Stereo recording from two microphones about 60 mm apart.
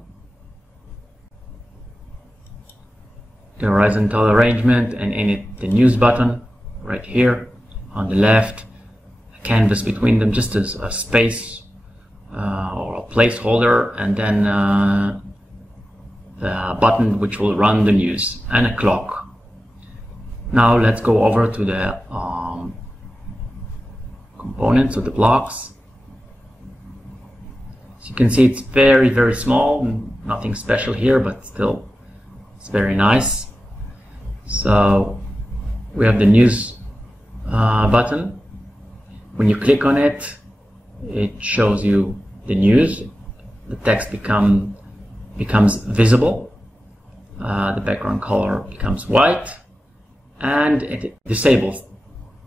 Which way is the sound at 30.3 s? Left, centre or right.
Right.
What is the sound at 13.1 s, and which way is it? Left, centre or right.
Speech, centre.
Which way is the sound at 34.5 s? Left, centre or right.
Centre.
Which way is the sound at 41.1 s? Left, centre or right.
Right.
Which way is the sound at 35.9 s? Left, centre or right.
Centre.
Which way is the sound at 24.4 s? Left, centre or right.
Centre.